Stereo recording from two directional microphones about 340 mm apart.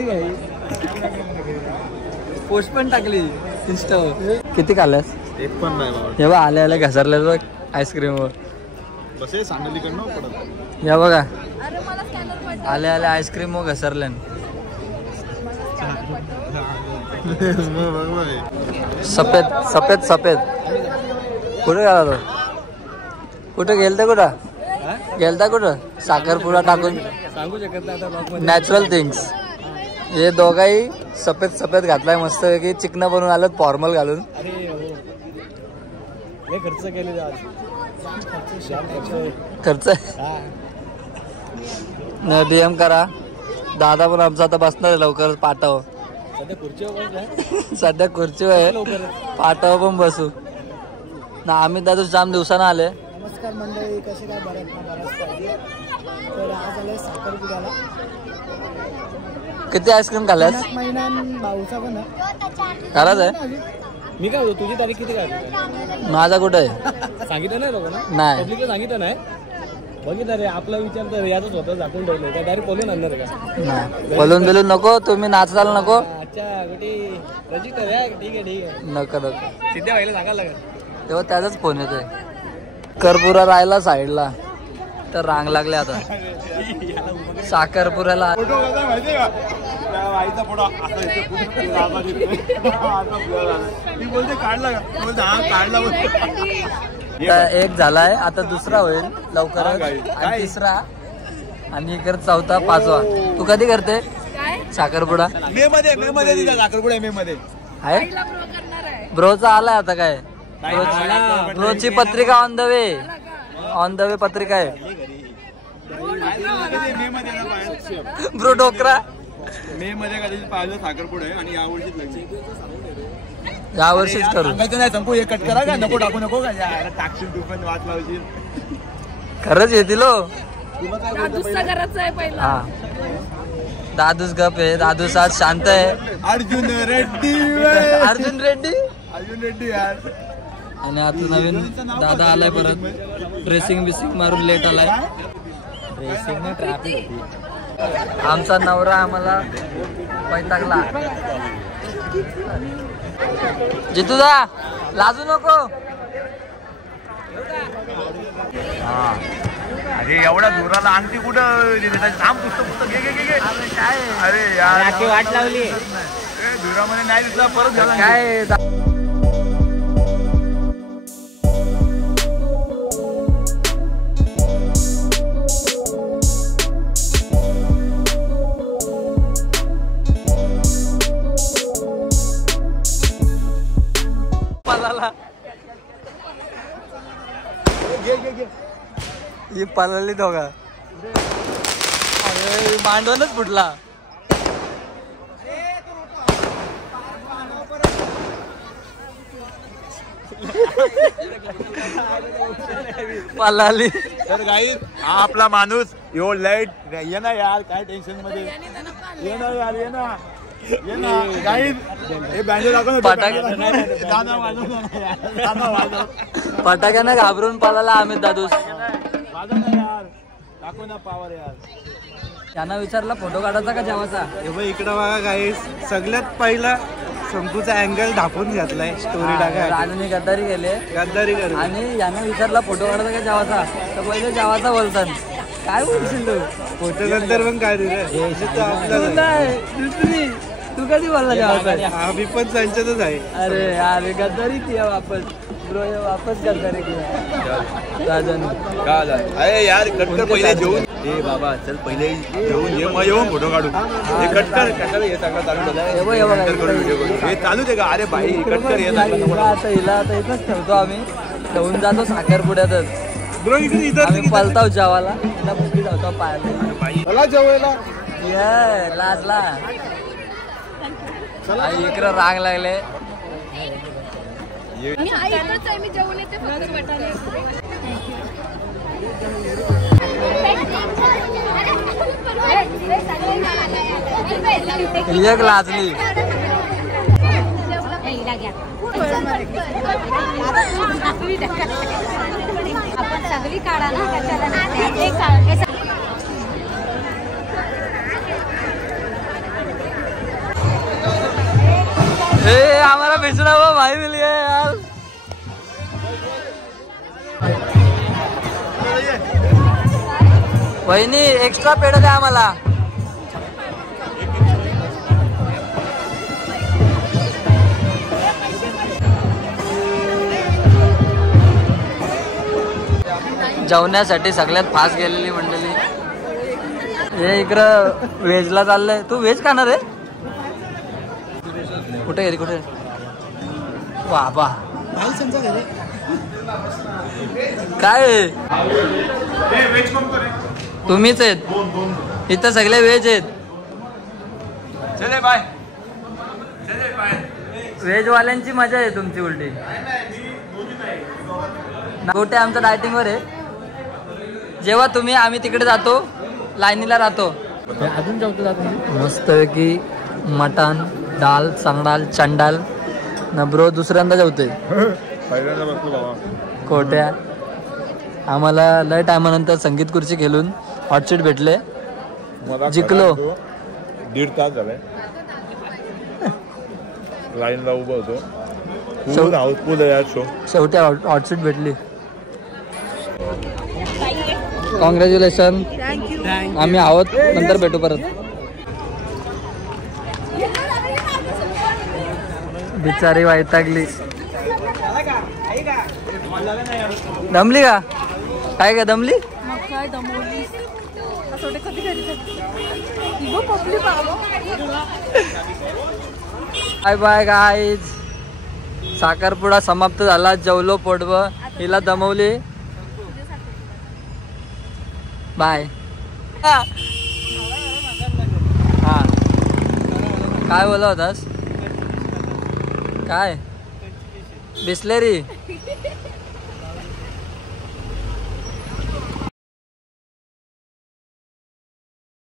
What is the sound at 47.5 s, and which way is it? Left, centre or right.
Speech, right.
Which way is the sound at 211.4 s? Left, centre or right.
Centre.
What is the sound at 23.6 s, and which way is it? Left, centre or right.
Speech, centre.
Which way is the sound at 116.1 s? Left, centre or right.
Right.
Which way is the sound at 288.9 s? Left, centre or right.
Centre.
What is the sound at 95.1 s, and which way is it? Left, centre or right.
Speech, centre.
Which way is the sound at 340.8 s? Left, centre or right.
Centre.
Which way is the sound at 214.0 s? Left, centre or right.
Centre.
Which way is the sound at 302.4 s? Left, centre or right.
Centre.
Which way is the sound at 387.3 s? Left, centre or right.
Left.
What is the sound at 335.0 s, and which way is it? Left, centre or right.
Speech, centre.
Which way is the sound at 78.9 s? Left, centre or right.
Centre.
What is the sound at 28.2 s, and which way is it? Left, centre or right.
Speech, centre.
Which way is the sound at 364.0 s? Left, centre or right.
Centre.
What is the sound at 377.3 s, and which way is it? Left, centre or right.
A man's voice, centre.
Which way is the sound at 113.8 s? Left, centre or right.
Centre.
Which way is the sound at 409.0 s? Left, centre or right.
Centre.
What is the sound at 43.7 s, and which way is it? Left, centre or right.
A man's voice, right.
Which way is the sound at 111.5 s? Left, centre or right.
Centre.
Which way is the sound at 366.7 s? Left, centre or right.
Centre.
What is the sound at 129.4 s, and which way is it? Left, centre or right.
A man's voice, centre.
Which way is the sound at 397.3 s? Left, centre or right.
Centre.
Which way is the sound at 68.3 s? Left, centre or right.
Centre.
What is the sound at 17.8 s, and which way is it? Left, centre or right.
Speech, centre.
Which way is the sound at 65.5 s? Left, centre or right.
Centre.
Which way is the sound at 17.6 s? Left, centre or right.
Right.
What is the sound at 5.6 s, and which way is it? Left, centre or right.
Speech, centre.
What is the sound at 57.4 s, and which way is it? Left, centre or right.
Speech, centre.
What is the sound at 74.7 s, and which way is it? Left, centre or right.
A man's voice, centre.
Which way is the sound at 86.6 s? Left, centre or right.
Left.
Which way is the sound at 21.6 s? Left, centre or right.
Centre.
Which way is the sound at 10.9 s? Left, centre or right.
Centre.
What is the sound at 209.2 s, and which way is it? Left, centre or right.
Speech, centre.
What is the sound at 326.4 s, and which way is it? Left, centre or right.
Speech, centre.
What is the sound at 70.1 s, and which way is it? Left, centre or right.
A man's voice, centre.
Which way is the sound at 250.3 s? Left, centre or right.
Centre.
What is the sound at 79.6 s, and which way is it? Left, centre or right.
Speech, right.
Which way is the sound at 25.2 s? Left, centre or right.
Centre.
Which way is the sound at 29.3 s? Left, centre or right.
Left.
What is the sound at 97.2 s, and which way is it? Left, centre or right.
A man's voice, centre.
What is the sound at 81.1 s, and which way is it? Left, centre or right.
A man's voice, centre.